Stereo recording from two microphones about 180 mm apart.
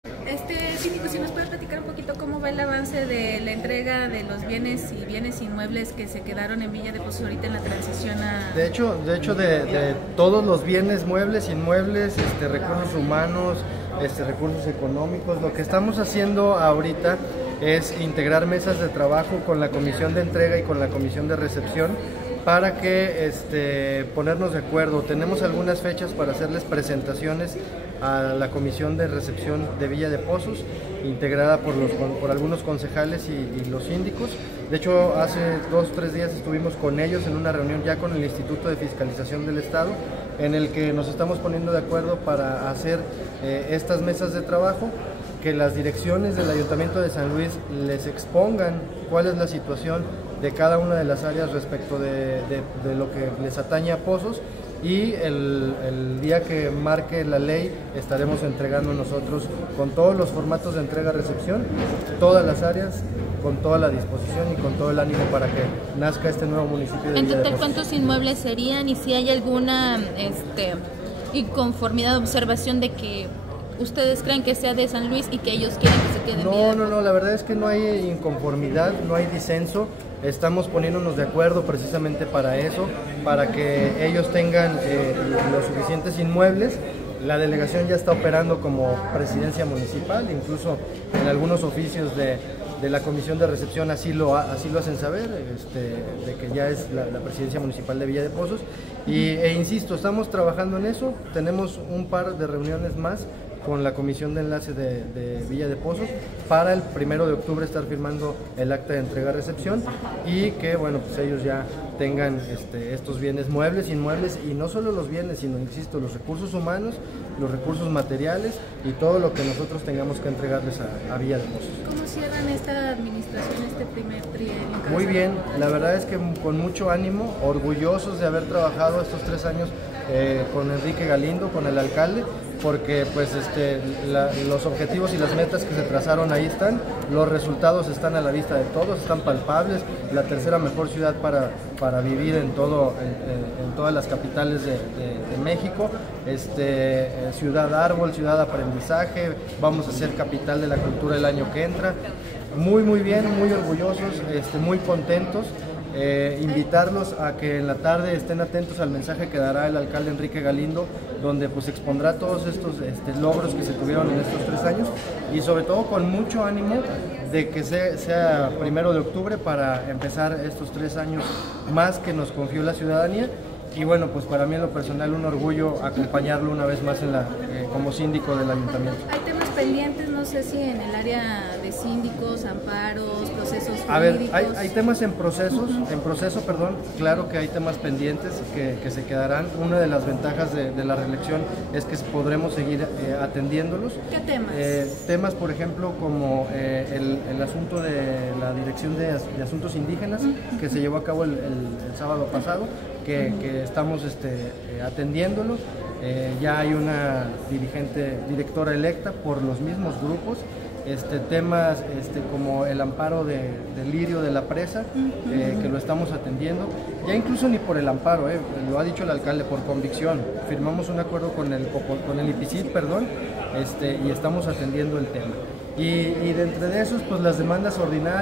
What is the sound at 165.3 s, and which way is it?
A man's voice, 10° right (ahead or behind).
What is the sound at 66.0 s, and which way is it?
A man's voice, 10° right (ahead or behind).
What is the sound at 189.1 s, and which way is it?
Speech, centre (ahead or behind).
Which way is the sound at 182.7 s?
75° right (ahead or behind).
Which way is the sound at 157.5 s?
5° right (ahead or behind).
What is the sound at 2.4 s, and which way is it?
Speech, 80° right.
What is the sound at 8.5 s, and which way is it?
Speech, centre (ahead or behind).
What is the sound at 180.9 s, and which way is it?
A woman's voice, 90° right.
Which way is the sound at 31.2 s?
10° right (ahead or behind).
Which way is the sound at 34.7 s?
10° right (ahead or behind).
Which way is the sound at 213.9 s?
Centre (ahead or behind).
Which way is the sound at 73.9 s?
30° right (ahead or behind).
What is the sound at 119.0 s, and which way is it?
Speech, 15° right (ahead or behind).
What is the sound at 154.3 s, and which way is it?
A man's voice, 5° right (ahead or behind).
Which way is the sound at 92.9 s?
10° right (ahead or behind).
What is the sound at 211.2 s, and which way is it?
Speech, 10° right (ahead or behind).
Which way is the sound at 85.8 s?
10° right (ahead or behind).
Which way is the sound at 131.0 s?
10° right (ahead or behind).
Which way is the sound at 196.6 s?
5° right (ahead or behind).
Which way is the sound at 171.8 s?
5° right (ahead or behind).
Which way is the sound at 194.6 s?
5° right (ahead or behind).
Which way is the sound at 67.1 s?
30° right (ahead or behind).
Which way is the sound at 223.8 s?
10° right (ahead or behind).